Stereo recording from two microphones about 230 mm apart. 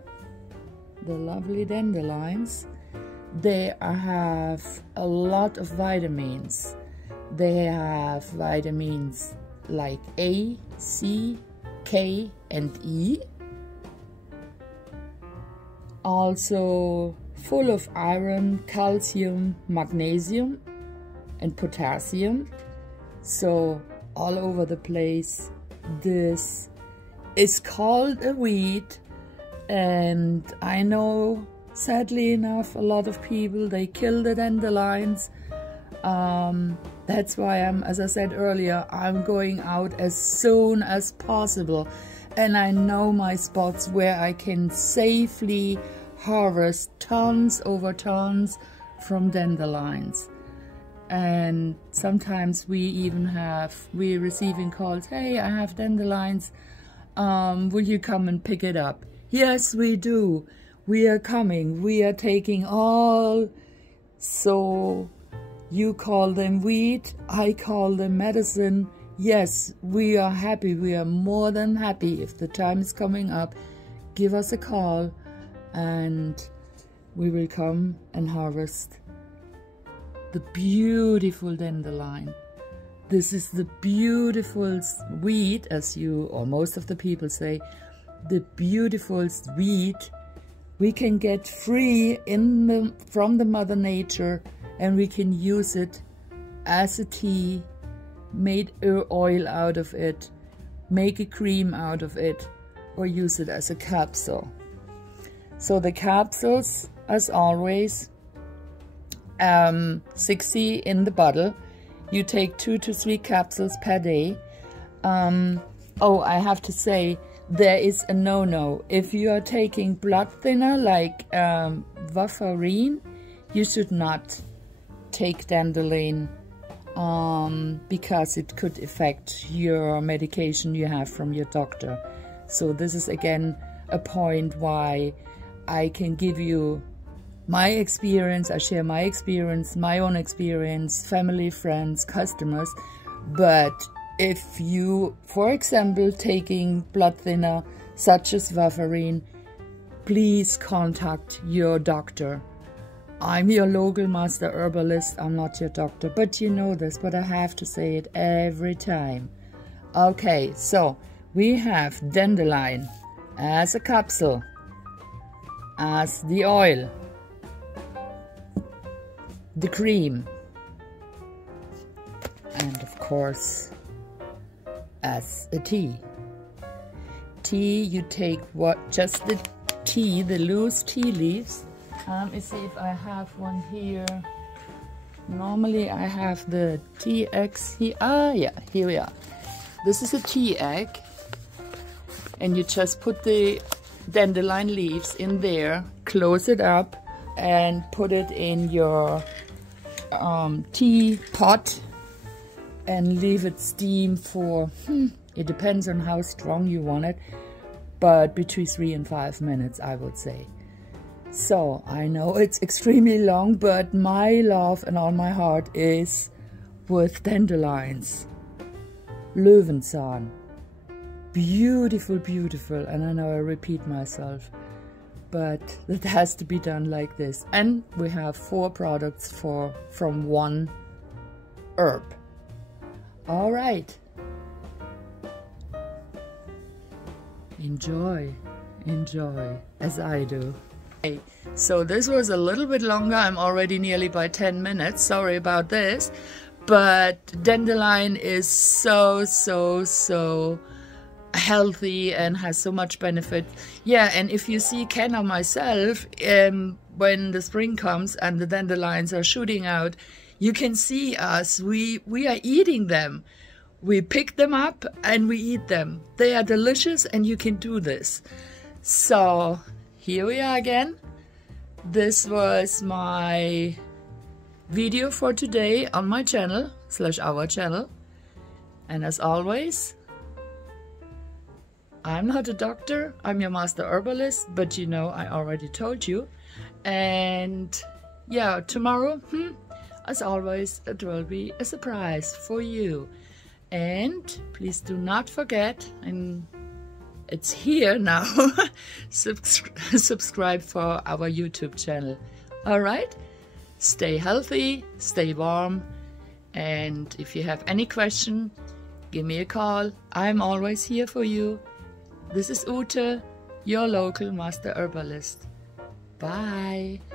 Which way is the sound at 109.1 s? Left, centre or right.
Centre.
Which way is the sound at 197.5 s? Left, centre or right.
Right.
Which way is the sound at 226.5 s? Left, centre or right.
Centre.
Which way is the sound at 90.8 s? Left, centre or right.
Centre.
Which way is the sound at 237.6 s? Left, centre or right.
Centre.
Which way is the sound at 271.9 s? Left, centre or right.
Centre.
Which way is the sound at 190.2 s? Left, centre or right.
Centre.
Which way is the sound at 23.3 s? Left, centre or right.
Centre.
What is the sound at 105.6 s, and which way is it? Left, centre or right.
Music, centre.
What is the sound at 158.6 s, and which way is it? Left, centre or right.
Speech, centre.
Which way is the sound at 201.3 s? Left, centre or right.
Centre.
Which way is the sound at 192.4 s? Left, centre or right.
Centre.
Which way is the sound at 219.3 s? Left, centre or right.
Centre.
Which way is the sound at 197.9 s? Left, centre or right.
Centre.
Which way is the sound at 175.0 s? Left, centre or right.
Centre.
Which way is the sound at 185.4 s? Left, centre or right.
Centre.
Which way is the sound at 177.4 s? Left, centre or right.
Centre.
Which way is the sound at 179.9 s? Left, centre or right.
Centre.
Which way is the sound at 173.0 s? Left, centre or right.
Centre.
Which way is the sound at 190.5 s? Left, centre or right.
Centre.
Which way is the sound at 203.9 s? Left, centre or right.
Centre.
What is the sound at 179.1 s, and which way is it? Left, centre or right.
Speech, right.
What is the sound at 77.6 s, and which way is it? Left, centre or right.
Speech, centre.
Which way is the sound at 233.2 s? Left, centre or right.
Centre.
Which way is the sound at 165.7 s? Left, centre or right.
Centre.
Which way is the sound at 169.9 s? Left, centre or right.
Centre.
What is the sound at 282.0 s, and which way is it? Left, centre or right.
A woman's voice, centre.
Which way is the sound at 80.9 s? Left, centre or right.
Centre.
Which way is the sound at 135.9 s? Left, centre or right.
Centre.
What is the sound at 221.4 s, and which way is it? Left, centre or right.
Speech, centre.